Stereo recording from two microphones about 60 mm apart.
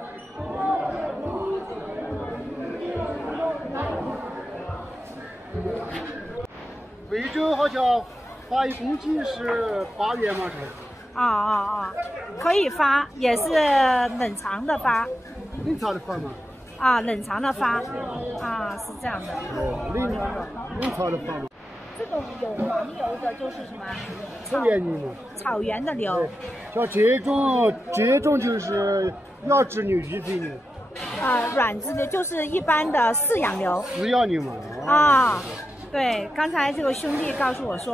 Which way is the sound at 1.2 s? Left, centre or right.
Right.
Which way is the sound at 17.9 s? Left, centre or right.
Centre.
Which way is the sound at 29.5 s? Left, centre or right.
Right.